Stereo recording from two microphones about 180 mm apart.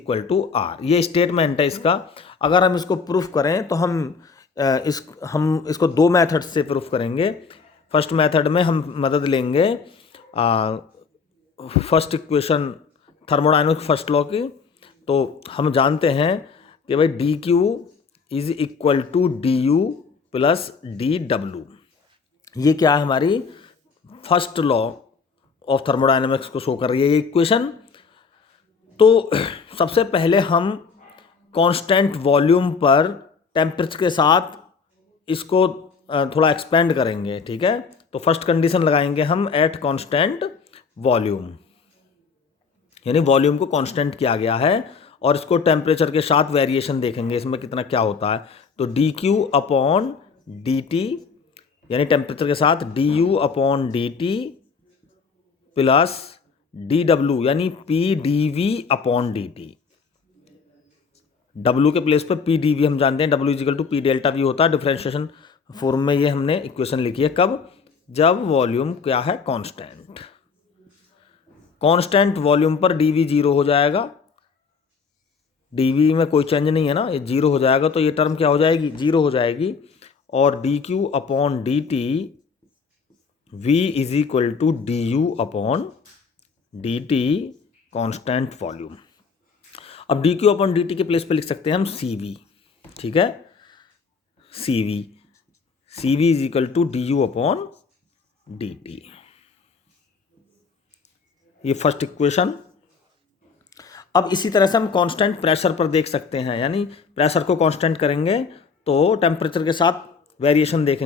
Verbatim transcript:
Equal to are. ये statement है इसका। अगर हम इसको प्रूफ करें तो हम इस हम इसको दो मेथड से प्रूफ करेंगे। फर्स्ट मेथड में हम मदद लेंगे first equation thermodynamic first law की। तो हम जानते हैं कि भाई D Q is equal to D you plus D W. ये क्या है, हमारी फर्स्ट लॉ ऑफ थर्मोडायनेमिक्स को शो कर रही है ये इक्वेशन। तो सबसे पहले हम कांस्टेंट वॉल्यूम पर टेम्परेचर के साथ इसको थोड़ा एक्सपेंड करेंगे, ठीक है। तो फर्स्ट कंडीशन लगाएंगे हम एट कांस्टेंट वॉल्यूम, यानी वॉल्यूम को कांस्टेंट किया गया है और इसको टेम्परेचर के साथ वेरिएशन देखेंगे इसमें कितना क्या होता है। तो D Q upon D T यानी टेम्परेचर के साथ D you upon D T plus D W यानी P D we upon D T. W के प्लेस पर पी डी वी हम जानते हैं, W is equal to P delta we होता है। डिफरेंशिएशन फॉर्म में ये हमने इक्वेशन लिखी है। कब? जब वॉल्यूम क्या है, कांस्टेंट। कांस्टेंट वॉल्यूम पर डी वी जीरो हो जाएगा, डी वी में कोई चेंज नहीं है ना, ये जीरो हो जाएगा। तो ये टर्म क्या हो जाएगी, जीरो हो जाएगी। और D Q upon D T V is equal to D you upon D T constant volume. अब D Q upon D T के प्लेस पे लिख सकते हैं हम सी वी, ठीक है। सी we C we is equal to D you upon D T. ये फर्स्ट इक्वेशन। अब इसी तरह से हम कांस्टेंट प्रेशर पर देख सकते हैं, यानी प्रेशर को कांस्टेंट करेंगे तो टेम्परेचर के साथ वेरिएशन देखेंगे।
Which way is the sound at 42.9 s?
35° left (ahead or behind).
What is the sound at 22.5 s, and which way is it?
A man's voice, 20° left (ahead or behind).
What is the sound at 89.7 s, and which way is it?
Speech, 30° left (ahead or behind).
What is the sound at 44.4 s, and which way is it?
Speech, 30° left (ahead or behind).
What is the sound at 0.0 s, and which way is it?
Speech, 35° left (ahead or behind).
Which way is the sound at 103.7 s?
20° left (ahead or behind).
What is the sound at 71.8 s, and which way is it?
Speech, 35° left (ahead or behind).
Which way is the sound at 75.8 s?
30° left (ahead or behind).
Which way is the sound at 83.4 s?
35° left (ahead or behind).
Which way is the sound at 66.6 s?
35° left (ahead or behind).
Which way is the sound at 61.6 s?
35° left (ahead or behind).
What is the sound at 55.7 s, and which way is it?
A man's voice, 30° left (ahead or behind).